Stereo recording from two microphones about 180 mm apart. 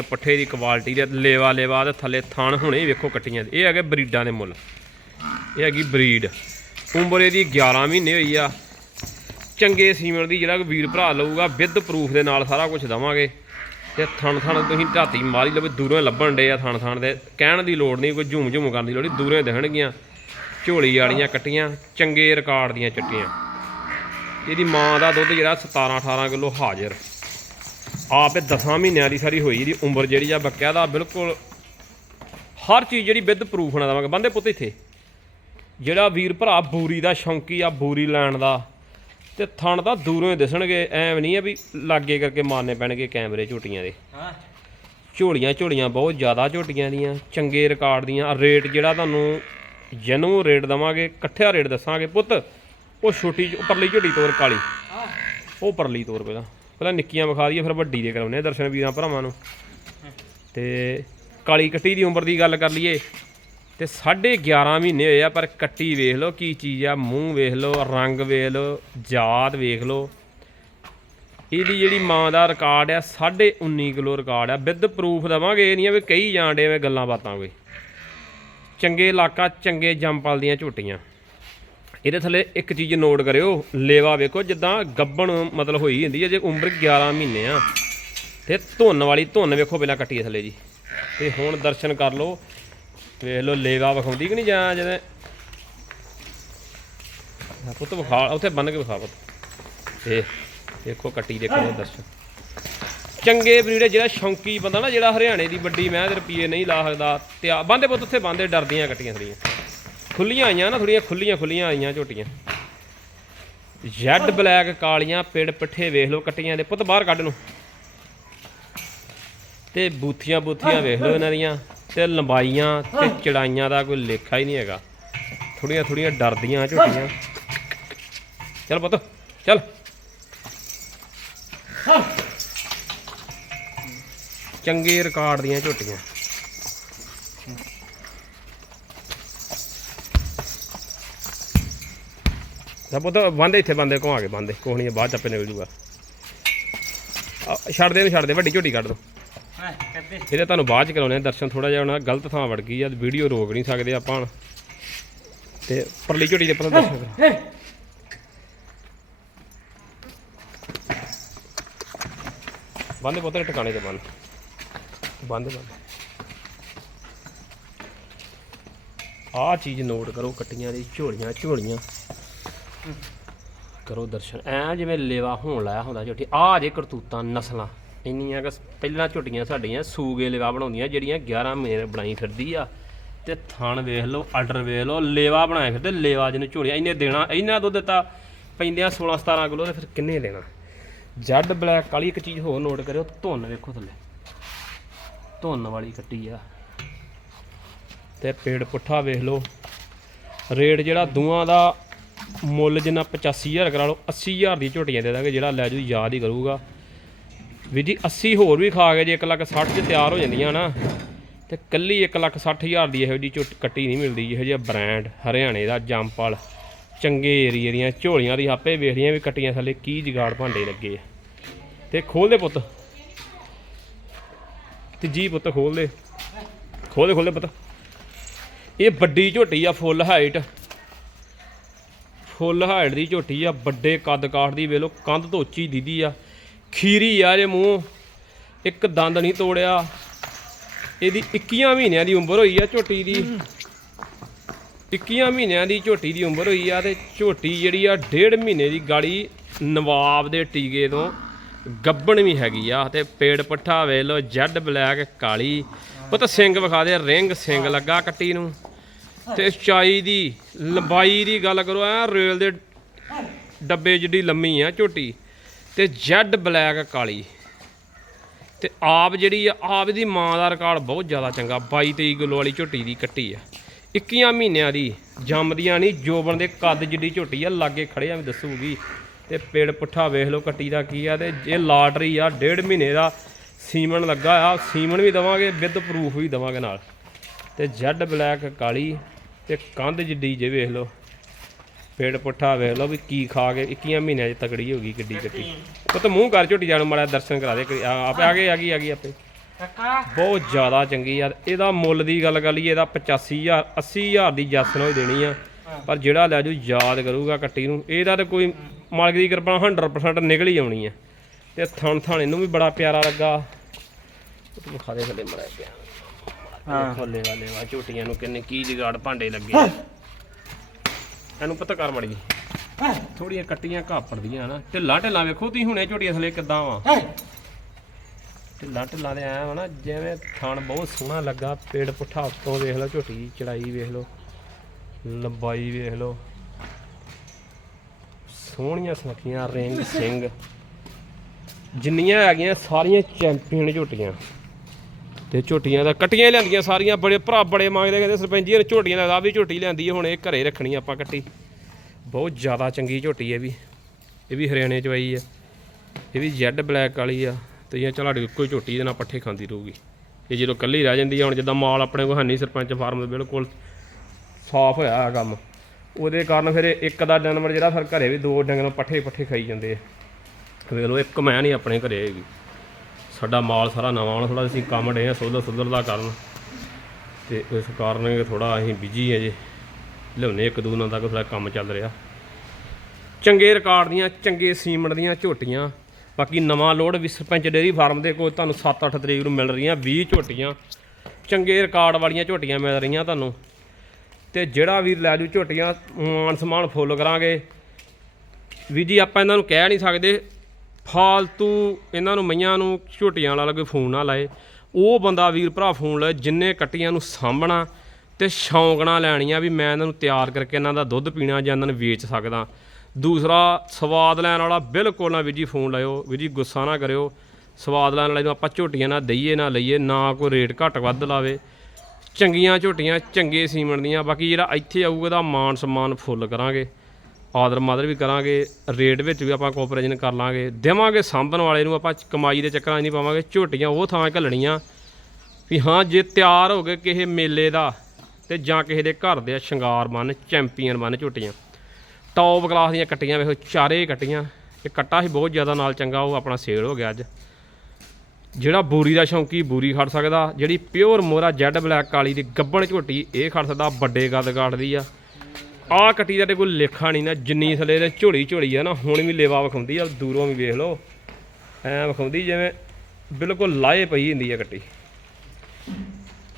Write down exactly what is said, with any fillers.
पट्ठे की क्वालिटी दे लेवा लेवा ते थले थान होने वेखो कट्टियां ये है ब्रीडां दे मुल ये हैगी ब्रीड उम्र इहदी ग्यारह महीने हुई आ चंगे सीमन दी जिहड़ा वीर भरा लऊगा विद प्रूफ दे नाल सारा कुछ देवांगे ते थण थण तुसीं ढाती मारी लवे दूरों लभण डे आ थण थण दे कहण दी लोड़ नहीं कोई झूम झूम करन दी लोड़ नहीं दूरों दिखणगियां झोली वालियां कट्टियां चंगे रिकार्ड दियां चिट्टियां इहदी मां दा दुध जिहड़ा सतारां अठारां किलो हाजिर आप दसां महीनों की सारी हुई जी उम्र जी बकायदा बिल्कुल हर चीज़ जी विद प्रूफ ना देवांगे बंदे पुत इत्थे जिहड़ा वीर भरा बूरी का शौकी आ बूरी लैन का तो थण तो दूरों दिसणगे एव नहीं है भी लागे करके मारने पैणगे कैमरे झोटियां दे झोलियां झोलियां बहुत ज़्यादा झोटियां दियां चंगे रिकार्ड दियां रेट जिहड़ा तुहानूं जैनून रेट देवांगे कट्ठा रेट दसांगे पुत वो छोटी परली झोटी तोर काली वो परली तोर पहला पहला निक्कियां विखा दईए फिर वड्डी दे कराउने दर्शन वीरां भरावां नूं ते काली कट्टी की उम्र की गल कर लीए तो साढ़े ग्यारह महीने होए पर कट्टी वेख लो की चीज़ आ मूँह वेख लो रंग वेख लो जात वेख लो इहदी जिहड़ी मां का रिकार्ड आ साढ़े उन्नी kilo record uh with proof देवांगे ये नहीं है भी कई जान डे गल्लां बातां कोई चंगे इलाका चंगे जंपल दियां झोटियां ये थले एक चीज़ नोट करियो लेवा वेखो जिद्दां गब्बण मतलब होई हुंदी है जे उम्र ग्यारह महीने आ ते धुन वाली धुन वेखो पहलां कट्टी थले जी ते हुण दर्शन कर लो वेख लो लेवा विखाउंदी कि नहीं जां जिवें पुत्त विखा उत्थे बन के विखा पुत्त ते देखो कट्टी देखो दर्शन चंगे ब्रीड जिहड़ा शौकी बंदा ना जिहड़ा हरियाणे की वड्डी मैं रुपये नहीं ला सकदा ते बांदे पुत्त उत्थे बांदे डरदियां कट्टियां थोड़ियां खुलियां आईयां ना थोड़ियां खुलियां खुलियां आईयां झोटियां जैड ब्लैक कालियां पिड़ पिट्ठे वेख लो कट्टियां दे पुत्त बाहर कड्ढ नूं ते बूथियां बूथियां वेख लो इन्हां दियां ते लंबाइयां ते चढ़ाइयां दा कोई लेखा ही नहीं हैगा थोड़ियां थोड़ियां डरदियां झोटियां चल पुत्त चल चंगे रिकार्ड दियां झोटियां पुत्त बंदे इत्थे बंदे घुमा के बंदे कुछ नहीं बाद चप्पे निकल जूगा छड्ड दे छड्ड दे वड्डी झोटी कड्ढ दो ये तुहानूं बाद च कराउने दर्शन थोड़ा जिहा होना गलत थां वड़ गई है वीडियो रोक नहीं सकते आपां ते परली झोटी दे पता दर्शन करो बंदे पुत्त टकाने ते बंद बंद बंद आ चीज़ नोट करो कट्टियां दी झोलियां झोलियां करो दर्शन ऐ जिवें लेवा होण लाया हुंदा झोटी आ जे करतूतां नस्लां इन्नियां कि पहलां झोटियां साडियां सूगे लेवा बनाउंदियां जिहड़ियां ग्यारह महीने बनाई फिरदी आ ते थण वेख लो आर्डर वेख लो लेवा बनाए फिरदे लेवा जिन्हें झोलियां इन्हें देना इन्ना दुद्ध दित्ता पैंदियां सोलह सतारां किलो ते फिर किन्ने देना जैड ब्लैक काली एक चीज़ होर नोट करियो धुन वेखो थल्ले धुन वाली कट्टी आ ते पेड़ पुट्ठा वेख लो रेट जिहड़ा दूआं दा मुल जिन्ना पचासी हज़ार करा लो अस्सी हज़ार दी झोटियां दे देंगे जिहड़ा लै जू याद ही करूगा भी जी अस्सी होर भी खा के जे एक लख सठ च तैयार हो जांदियां ना तो कल्ली एक लख सठ हज़ार की इहो जी झोटी कट्टी नहीं मिलती इहो जिहा ब्रांड हरियाणे का जंपल चंगे एरिए दियां झोलियां दी आपे वेख रही भी कट्टियां थल्ले की जुगाड़ भांडे लगे ते खोल दे पुत्त ते जी पुत्त खोल दे खोल दे खोल दे पुत्त ये बड्डी झोटी आ फुल हाइट फुल हाइट की झोटी आ बड़े कद काठ की वेलो कंध तो उच्ची दीदी आ ਖੀਰੀ ਆ ਜੇ ਮੂੰਹ, ਇੱਕ ਦੰਦ ਨਹੀਂ ਤੋੜਿਆ। ਇਹਦੀ ਇੱਕੀਆਂ ਮਹੀਨਿਆਂ ਦੀ ਉਮਰ ਹੋਈ ਆ ਝੋਟੀ ਦੀ, ਇੱਕੀਆਂ ਮਹੀਨਿਆਂ ਦੀ ਝੋਟੀ ਦੀ ਉਮਰ ਹੋਈ ਆ। ਤੇ ਝੋਟੀ ਜਿਹੜੀ ਆ ਡੇਢ ਮਹੀਨੇ ਦੀ ਗਾੜੀ ਨਵਾਬ ਦੇ ਟੀਕੇ ਤੋਂ ਗੱਬਣ ਵੀ ਹੈਗੀ ਆ। ਤੇ ਪੇੜ ਪੱਠਾ ਵੇਖ ਲਓ, ਜੈਡ ਬਲੈਕ ਕਾਲੀ। ਉਹ ਤਾਂ ਸਿੰਘ ਵਿਖਾ ਦੇ, ਰਿੰਗ ਸਿੰਘ ਲੱਗਾ ਕੱਟੀ ਨੂੰ। ਤੇ ਉਚਾਈ ਦੀ ਲੰਬਾਈ ਦੀ ਗੱਲ ਕਰੋ, ਐ ਰੇਲ ਦੇ ਡੱਬੇ ਜਿੱਡੀ ਲੰਮੀ ਆ ਝੋਟੀ। ਤੇ ਜੈਡ ਬਲੈਕ ਕਾਲੀ। ਤੇ ਆਪ ਜਿਹੜੀ ਆ ਆਪ ਦੀ ਮਾਂ ਦਾ ਰਿਕਾਰਡ ਬਹੁਤ ਜ਼ਿਆਦਾ ਚੰਗਾ, ਬਾਈ ਤੇਈ ਕਿਲੋ ਵਾਲੀ ਝੋਟੀ ਦੀ ਕੱਟੀ ਆ। ਇੱਕੀਆਂ ਮਹੀਨਿਆਂ ਦੀ, ਜੰਮਦੀਆਂ ਨਹੀਂ, ਜੋਬਨ ਦੇ ਕੱਦ ਜਿੱਡੀ ਝੋਟੀ ਆ, ਲਾਗੇ ਖੜਿਆ ਵੀ ਦੱਸੂਗੀ। ਤੇ ਪੇੜ ਪੁੱਠਾ ਵੇਖ ਲਓ ਕੱਟੀ ਦਾ ਕੀ ਆ। ਤੇ ਇਹ ਲਾਟਰੀ ਆ, ਡੇਢ ਮਹੀਨੇ ਦਾ ਸੀਮਨ ਲੱਗਾ ਆ। ਸੀਮਨ ਵੀ ਦੇਵਾਂਗੇ, ਵਿਦ ਪ੍ਰੂਫ ਵੀ ਦੇਵਾਂਗੇ ਨਾਲ। ਤੇ ਜੈਡ ਬਲੈਕ ਕਾਲੀ। ਤੇ ਕੰਧ ਜਿੱਡੀ ਜੇ ਵੇਖ ਲਓ, ਪੇੜ ਪੁੱਠਾ ਵੇਖ ਲਓ ਵੀ ਕੀ ਖਾ ਕੇ ਇੱਕੀਆਂ ਮਹੀਨਿਆਂ 'ਚ ਤਕੜੀ ਹੋ ਗਈ ਕਿੱਡੀ ਕੱਟੀ। ਉਹ ਤਾਂ ਮੂੰਹ ਕਰ ਝੋਟੀ ਜਾਣ ਮਾੜਾ ਦਰਸ਼ਨ ਕਰਾ ਦੇ ਆਪੇ। ਆ ਗਏ ਆ ਗਈ ਆ ਗਈ ਆਪੇ, ਬਹੁਤ ਜ਼ਿਆਦਾ ਚੰਗੀ ਯਾਰ। ਇਹਦਾ ਮੁੱਲ ਦੀ ਗੱਲ ਕਰ ਲਈਏ, ਇਹਦਾ ਪਚਾਸੀ ਹਜ਼ਾਰ ਅੱਸੀ ਹਜ਼ਾਰ ਦੀ ਜੱਸ ਨਾਲ ਹੀ ਦੇਣੀ ਆ। ਪਰ ਜਿਹੜਾ ਲੈ ਜੂ ਯਾਦ ਕਰੂਗਾ ਕੱਟੀ ਨੂੰ। ਇਹਦਾ ਤਾਂ ਕੋਈ ਮਾਲਕ ਦੀ ਕਿਰਪਾ ਹੰਡਰਡ ਪਰਸੈਂਟ ਨਿਕਲ ਹੀ ਆਉਣੀ ਆ। ਤੇ ਥਣ ਥਣ ਇਹਨੂੰ ਵੀ ਬੜਾ ਪਿਆਰਾ ਲੱਗਾ। ਖਾਦੇ ਥੱਲੇ ਮੜਾ ਪਿਆ ਖੋਲੇ ਵਾਲੇ ਵਾ ਝੋਟੀਆਂ ਨੂੰ ਕਿੰਨੇ ਕੀ ਜਗਾੜ ਭਾਂਡੇ ਲੱਗੇ। ਇਹਨੂੰ ਪਤਾ ਕਰ ਮੜੀ ਜੀ, ਥੋੜੀਆਂ ਕੱਟੀਆਂ ਘਾਪੜਦੀਆਂ ਨਾ। ਢਿੱਲਾ ਢਿੱਲਾ ਵੇਖੋ ਤੁਸੀਂ ਹੁਣੇ ਝੋਟੀਆਂ ਥੱਲੇ ਕਿੱਦਾਂ ਵਾ, ਢਿੱਲਾ ਢਿੱਲਾ ਦੇ ਆਇਆ ਵਾ ਨਾ ਜਿਵੇਂ। ਥਣ ਬਹੁਤ ਸੋਹਣਾ ਲੱਗਾ, ਪੇੜ ਪੁੱਠਾ ਉੱਤੋਂ ਵੇਖ ਲਓ, ਝੋਟੀ ਦੀ ਚੜਾਈ ਵੇਖ ਲਓ, ਲੰਬਾਈ ਵੇਖ ਲਓ, ਸੋਹਣੀਆਂ ਸੁਨੱਖੀਆਂ, ਰਿੰਗ ਸਿੰਘ ਜਿੰਨੀਆਂ ਹੈਗੀਆਂ ਸਾਰੀਆਂ ਚੈਂਪੀਅਨ ਝੋਟੀਆਂ। ਤੇ ਝੋਟੀਆਂ ਦਾ ਕੱਟੀਆਂ ਲਿਆਂਦੀਆਂ ਸਾਰੀਆਂ। ਬੜੇ ਭਰਾ ਬੜੇ ਮੰਗਦੇ, ਕਹਿੰਦੇ ਸਰਪੰਚ ਜੀ ਝੋਟੀਆਂ ਦਾ ਵੀ ਝੋਟੀ ਲਿਆਂਦੀ ਹੁਣ ਇਹ ਘਰੇ ਰੱਖਣੀ ਆਪਾਂ ਕੱਟੀ। ਬਹੁਤ ਜ਼ਿਆਦਾ ਚੰਗੀ ਝੋਟੀ ਹੈ ਵੀ। ਇਹ ਵੀ ਹਰਿਆਣੇ ਚ ਆਈ ਆ। ਇਹ ਵੀ ਜੈਡ ਬਲੈਕ ਵਾਲੀ ਆ। ਤੇ ਇਹ ਚਲਾੜੀ ਇੱਕੋ ਹੀ ਝੋਟੀ ਦੇ ਨਾਲ ਪੱਠੇ ਖਾਂਦੀ ਰਹੂਗੀ। ਇਹ ਜਦੋਂ ਇਕੱਲੀ ਰਹਿ ਜਾਂਦੀ ਆ, ਹੁਣ ਜਿੱਦਾਂ ਮਾਲ ਆਪਣੇ ਕੋਲ ਹੈ ਨਹੀਂ, ਸਰਪੰਚ ਫਾਰਮ ਦੇ ਬਿਲਕੁਲ ਸਾਫ਼ ਹੋਇਆ ਕੰਮ, ਉਹਦੇ ਕਾਰਨ ਫਿਰ ਇੱਕ ਦਾ ਜਾਨਵਰ ਜਿਹੜਾ ਫਿਰ ਘਰੇ ਵੀ ਦੋ ਡੰਗਰਾਂ ਪੱਠੇ ਪੱਠੇ ਖਾਈ ਜਾਂਦੇ ਆ। ਵੇਖ ਲਓ, ਇੱਕ ਮੈਂ ਨਹੀਂ ਆਪਣੇ ਘਰੇ ਹੈਗੀ। ਸਾਡਾ ਮਾਲ ਸਾਰਾ ਨਵਾਂ ਆਉਣਾ, ਥੋੜ੍ਹਾ ਅਸੀਂ ਕੰਮ ਡੇ ਹਾਂ ਸੋਲਰ ਸੁਲਰ ਦਾ ਕਰਨ। ਅਤੇ ਇਸ ਕਾਰਨ ਥੋੜ੍ਹਾ ਅਸੀਂ ਬਿਜੀ ਹੈ ਜੇ ਲਿਆਉਂਦੇ ਇੱਕ ਦੋ ਦਿਨਾਂ ਤੱਕ ਥੋੜ੍ਹਾ ਕੰਮ ਚੱਲ ਰਿਹਾ। ਚੰਗੇ ਰਿਕਾਰਡ ਦੀਆਂ, ਚੰਗੇ ਸੀਮਟ ਦੀਆਂ ਝੋਟੀਆਂ। ਬਾਕੀ ਨਵਾਂ ਲੋਡ ਵੀ ਸਰਪੰਚ ਡੇਅਰੀ ਫਾਰਮ ਦੇ ਕੋਲ ਤੁਹਾਨੂੰ ਸੱਤ ਅੱਠ ਤਰੀਕ ਨੂੰ ਮਿਲ ਰਹੀਆਂ ਵੀਹ ਝੋਟੀਆਂ। ਚੰਗੇ ਰਿਕਾਰਡ ਵਾਲੀਆਂ ਝੋਟੀਆਂ ਮਿਲ ਰਹੀਆਂ ਤੁਹਾਨੂੰ। ਅਤੇ ਜਿਹੜਾ ਵੀਰ ਲੈ ਜੂ ਝੋਟੀਆਂ ਮਾਨ ਸਮਾਨ ਫੁੱਲ ਕਰਾਂਗੇ ਵੀਰ ਜੀ। ਆਪਾਂ ਇਹਨਾਂ ਨੂੰ ਕਹਿ ਨਹੀਂ ਸਕਦੇ ਫਾਲਤੂ ਇਹਨਾਂ ਨੂੰ ਮਈਆਂ ਨੂੰ ਝੋਟੀਆਂ ਵਾਲਾ ਕੋਈ ਫੋਨ ਨਾ ਲਾਏ। ਉਹ ਬੰਦਾ ਵੀਰ ਭਰਾ ਫੋਨ ਲਾਏ ਜਿੰਨੇ ਕੱਟੀਆਂ ਨੂੰ ਸਾਂਭਣਾ ਅਤੇ ਸ਼ੌਂਕ ਨਾਲ ਲੈਣੀਆਂ ਵੀ ਮੈਂ ਇਹਨਾਂ ਨੂੰ ਤਿਆਰ ਕਰਕੇ ਇਹਨਾਂ ਦਾ ਦੁੱਧ ਪੀਣਾ ਜਾਂ ਇਹਨਾਂ ਨੂੰ ਵੇਚ ਸਕਦਾ। ਦੂਸਰਾ ਸਵਾਦ ਲੈਣ ਵਾਲਾ ਬਿਲਕੁਲ ਨਾ ਵੀਰ ਜੀ ਫੋਨ ਲਾਇਓ। ਵੀਰ ਜੀ ਗੁੱਸਾ ਨਾ ਕਰਿਓ। ਸਵਾਦ ਲੈਣ ਵਾਲੇ ਨੂੰ ਆਪਾਂ ਝੋਟੀਆਂ ਨਾ ਦਈਏ ਨਾ ਲਈਏ, ਨਾ ਕੋਈ ਰੇਟ ਘੱਟ ਵੱਧ ਲਾਵੇ। ਚੰਗੀਆਂ ਝੋਟੀਆਂ, ਚੰਗੇ ਸੀਮਨ ਦੀਆਂ। ਬਾਕੀ ਜਿਹੜਾ ਇੱਥੇ ਆਊਗਾ ਉਹਦਾ ਮਾਨ ਸਨਮਾਨ ਫੁੱਲ ਕਰਾਂਗੇ, ਆਦਰ ਮਾਦਰ ਵੀ ਕਰਾਂਗੇ, ਰੇਟ ਵਿੱਚ ਵੀ ਆਪਾਂ ਕੋਪਰੇਸ਼ਨ ਕਰ ਲਾਂਗੇ, ਦੇਵਾਂਗੇ ਸਾਂਭਣ ਵਾਲੇ ਨੂੰ। ਆਪਾਂ ਕਮਾਈ ਦੇ ਚੱਕਰਾਂ 'ਚ ਨਹੀਂ ਪਾਵਾਂਗੇ। ਝੋਟੀਆਂ ਉਹ ਥਾਂ ਘੱਲਣੀਆਂ ਵੀ ਹਾਂ ਜੇ ਤਿਆਰ ਹੋ ਗਏ ਕਿਸੇ ਮੇਲੇ ਦਾ ਅਤੇ ਜਾਂ ਕਿਸੇ ਦੇ ਘਰ ਦੇ ਸ਼ਿੰਗਾਰ ਬਣ, ਚੈਂਪੀਅਨ ਬਣ ਝੋਟੀਆਂ। ਟੌਪ ਕਲਾਸ ਦੀਆਂ ਕੱਟੀਆਂ ਵੇਖੋ, ਚਾਰੇ ਕੱਟੀਆਂ। ਇਹ ਕੱਟਾ ਸੀ ਬਹੁਤ ਜ਼ਿਆਦਾ ਨਾਲ ਚੰਗਾ, ਉਹ ਆਪਣਾ ਸੇਲ ਹੋ ਗਿਆ ਅੱਜ। ਜਿਹੜਾ ਬੂਰੀ ਦਾ ਸ਼ੌਂਕੀ ਬੂਰੀ ਖੜ ਸਕਦਾ। ਜਿਹੜੀ ਪਿਓਰ ਮੋਹਰਾ ਜੈਡ ਬਲੈਕ ਕਾਲੀ ਦੀ ਗੱਬਣ ਝੋਟੀ ਇਹ ਖੜ ਸਕਦਾ, ਵੱਡੇ ਕੱਦ ਕਾਠ ਦੀ ਆ। ਆਹ ਕੱਟੀ ਦਾ ਤੇ ਕੋਈ ਲੇਖਾ ਨਹੀਂ ਨਾ, ਜਿੰਨੀ ਥੱਲੇ ਦੇ ਝੋਲੀ ਝੋਲੀ ਆ ਨਾ। ਹੁਣ ਵੀ ਲੇਵਾ ਵਿਖਾਉਂਦੀ ਆ, ਦੂਰੋਂ ਵੀ ਵੇਖ ਲਓ ਐਂ ਵਿਖਾਉਂਦੀ ਜਿਵੇਂ ਬਿਲਕੁਲ ਲਾਹੇ ਪਈ ਹੁੰਦੀ ਆ ਕੱਟੀ।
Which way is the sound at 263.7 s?
Centre (ahead or behind).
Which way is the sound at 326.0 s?
Centre (ahead or behind).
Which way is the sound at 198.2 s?
Centre (ahead or behind).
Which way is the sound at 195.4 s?
5° right (ahead or behind).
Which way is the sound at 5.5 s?
5° left (ahead or behind).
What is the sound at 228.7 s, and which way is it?
Speech, centre (ahead or behind).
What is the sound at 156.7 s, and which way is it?
Speech, 60° right (ahead or behind).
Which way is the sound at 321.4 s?
5° left (ahead or behind).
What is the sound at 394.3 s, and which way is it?
Speech, 10° left (ahead or behind).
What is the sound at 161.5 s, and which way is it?
Clip-clop, 15° left (ahead or behind).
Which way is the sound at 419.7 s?
Centre (ahead or behind).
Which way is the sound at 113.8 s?
5° left (ahead or behind).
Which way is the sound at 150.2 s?
10° left (ahead or behind).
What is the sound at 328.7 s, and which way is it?
Speech, 5° left (ahead or behind).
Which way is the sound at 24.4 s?
5° left (ahead or behind).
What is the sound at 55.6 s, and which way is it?
Speech, 10° left (ahead or behind).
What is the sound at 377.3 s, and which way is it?
Speech, 10° left (ahead or behind).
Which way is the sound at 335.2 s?
Centre (ahead or behind).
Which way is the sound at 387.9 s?
20° left (ahead or behind).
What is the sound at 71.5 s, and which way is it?
A man's voice, 5° left (ahead or behind).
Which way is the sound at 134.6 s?
5° left (ahead or behind).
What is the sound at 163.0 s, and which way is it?
Speech, 5° left (ahead or behind).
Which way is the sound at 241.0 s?
Centre (ahead or behind).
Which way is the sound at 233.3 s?
5° right (ahead or behind).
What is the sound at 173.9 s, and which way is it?
Speech, centre (ahead or behind).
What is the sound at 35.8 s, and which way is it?
Speech, centre (ahead or behind).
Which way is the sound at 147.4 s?
15° left (ahead or behind).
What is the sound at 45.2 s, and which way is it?
Speech, centre (ahead or behind).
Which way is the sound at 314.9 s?
5° left (ahead or behind).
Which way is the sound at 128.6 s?
5° left (ahead or behind).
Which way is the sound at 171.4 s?
25° left (ahead or behind).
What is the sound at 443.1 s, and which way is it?
Speech, centre (ahead or behind).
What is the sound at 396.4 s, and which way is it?
A man's voice, 10° left (ahead or behind).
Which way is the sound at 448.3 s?
5° right (ahead or behind).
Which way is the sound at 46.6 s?
5° left (ahead or behind).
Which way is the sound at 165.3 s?
10° left (ahead or behind).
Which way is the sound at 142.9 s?
15° left (ahead or behind).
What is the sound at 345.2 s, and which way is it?
Speech, 10° right (ahead or behind).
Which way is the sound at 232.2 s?
5° right (ahead or behind).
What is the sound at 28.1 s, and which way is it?
Speech, 10° left (ahead or behind).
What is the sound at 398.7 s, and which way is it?
Speech, 10° left (ahead or behind).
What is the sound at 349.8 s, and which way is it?
A man's voice, 5° right (ahead or behind).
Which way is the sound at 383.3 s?
10° left (ahead or behind).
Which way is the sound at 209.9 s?
5° left (ahead or behind).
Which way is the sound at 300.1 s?
5° left (ahead or behind).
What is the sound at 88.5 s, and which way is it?
A man's voice, 5° left (ahead or behind).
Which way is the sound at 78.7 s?
10° left (ahead or behind).